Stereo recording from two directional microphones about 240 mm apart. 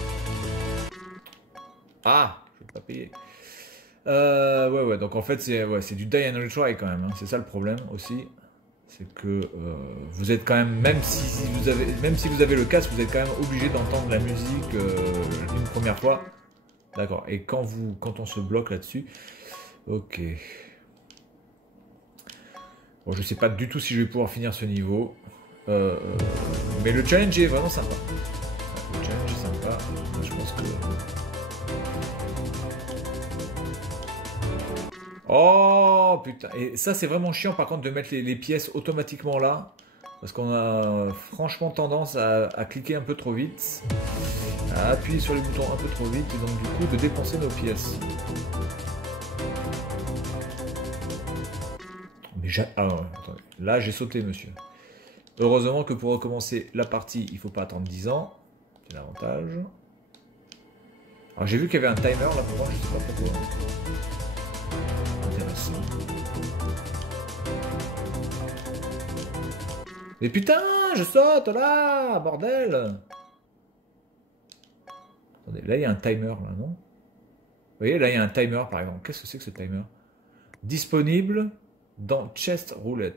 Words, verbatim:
Ah, je vais pas payer. Euh, ouais, ouais, donc en fait, c'est ouais, c'est du die and retry quand même. Hein. C'est ça le problème aussi. C'est que euh, vous êtes quand même, même si vous avez, même si vous avez le casque, vous êtes quand même obligé d'entendre la musique euh, une première fois. D'accord. Et quand vous, quand on se bloque là-dessus, ok. Bon, je sais pas du tout si je vais pouvoir finir ce niveau, euh, euh, mais le challenge est vraiment sympa. Le challenge est sympa. Je pense que. Oh putain, et ça c'est vraiment chiant par contre de mettre les, les pièces automatiquement là, parce qu'on a franchement tendance à, à cliquer un peu trop vite, à appuyer sur les boutons un peu trop vite et donc du coup de dépenser nos pièces. Mais j'ai... Ah non, attendez, là j'ai sauté monsieur. Heureusement que pour recommencer la partie il faut pas attendre dix ans, c'est l'avantage. Alors j'ai vu qu'il y avait un timer là pour moi, je sais pas pourquoi. Mais putain, je saute là, bordel. Attendez, là il y a un timer là, non? Vous voyez, là il y a un timer par exemple. Qu'est-ce que c'est que ce timer? Disponible dans Chest Roulette.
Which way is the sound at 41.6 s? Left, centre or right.
Right.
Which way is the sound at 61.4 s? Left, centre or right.
Right.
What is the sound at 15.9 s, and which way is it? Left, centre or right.
Speech, right.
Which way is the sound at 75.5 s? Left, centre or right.
Right.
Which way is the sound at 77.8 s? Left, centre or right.
Right.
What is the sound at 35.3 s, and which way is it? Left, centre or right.
Speech, right.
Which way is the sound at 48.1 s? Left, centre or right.
Centre.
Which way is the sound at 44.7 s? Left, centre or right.
Right.